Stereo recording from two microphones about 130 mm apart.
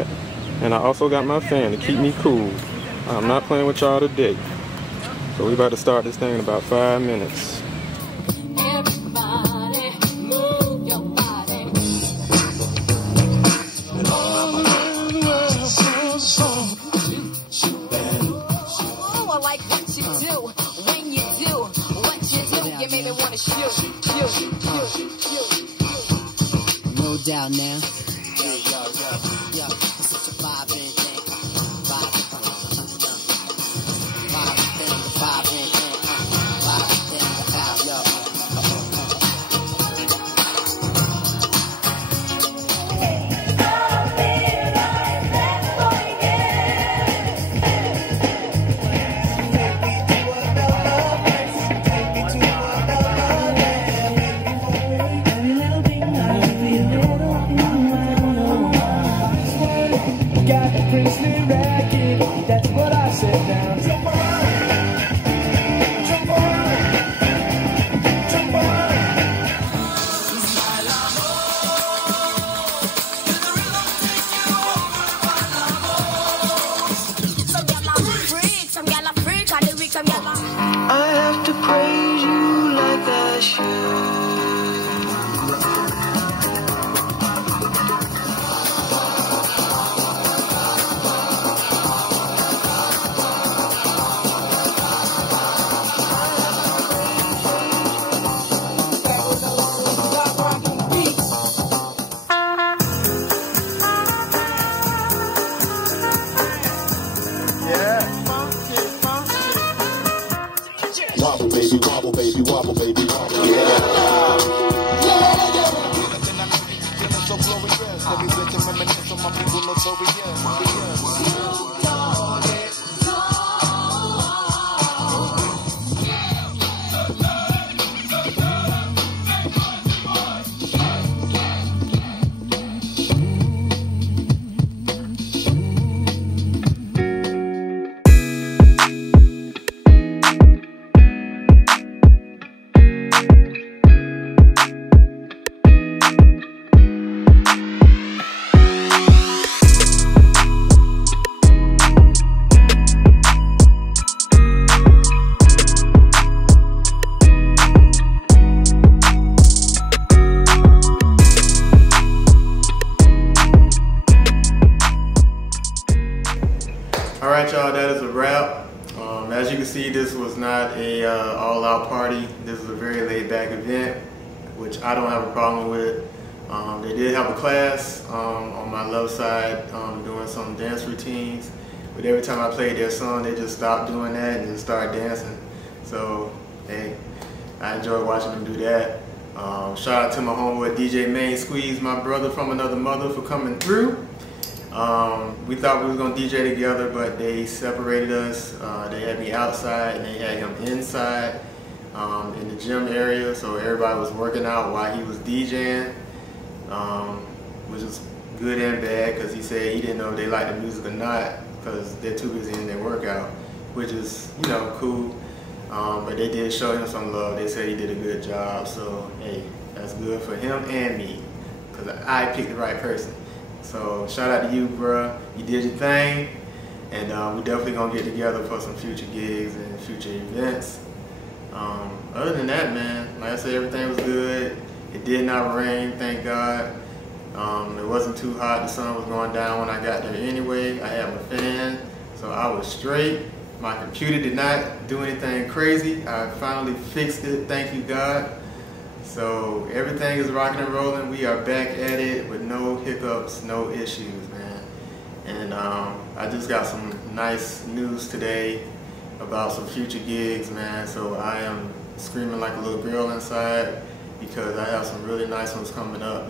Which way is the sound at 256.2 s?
Centre (ahead or behind).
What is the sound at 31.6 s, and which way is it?
Music, 30° left (ahead or behind).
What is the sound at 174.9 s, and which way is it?
Speech, centre (ahead or behind).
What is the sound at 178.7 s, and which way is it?
Speech, centre (ahead or behind).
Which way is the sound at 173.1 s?
Centre (ahead or behind).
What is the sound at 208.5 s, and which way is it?
Speech, centre (ahead or behind).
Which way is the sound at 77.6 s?
20° right (ahead or behind).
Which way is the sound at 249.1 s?
Centre (ahead or behind).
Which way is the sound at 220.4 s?
Centre (ahead or behind).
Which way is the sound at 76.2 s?
20° right (ahead or behind).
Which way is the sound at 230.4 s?
Centre (ahead or behind).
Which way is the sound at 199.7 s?
Centre (ahead or behind).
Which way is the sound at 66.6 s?
15° right (ahead or behind).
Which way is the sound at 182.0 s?
Centre (ahead or behind).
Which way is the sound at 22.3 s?
35° left (ahead or behind).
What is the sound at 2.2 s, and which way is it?
Speech, 10° left (ahead or behind).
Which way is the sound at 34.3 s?
35° left (ahead or behind).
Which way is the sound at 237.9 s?
Centre (ahead or behind).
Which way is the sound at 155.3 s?
Centre (ahead or behind).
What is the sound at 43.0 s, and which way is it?
Music, 15° right (ahead or behind).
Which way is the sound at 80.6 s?
30° left (ahead or behind).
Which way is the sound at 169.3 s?
Centre (ahead or behind).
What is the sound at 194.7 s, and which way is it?
Speech, centre (ahead or behind).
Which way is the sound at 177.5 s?
Centre (ahead or behind).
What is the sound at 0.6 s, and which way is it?
Speech, centre (ahead or behind).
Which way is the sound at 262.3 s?
Centre (ahead or behind).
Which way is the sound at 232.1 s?
Centre (ahead or behind).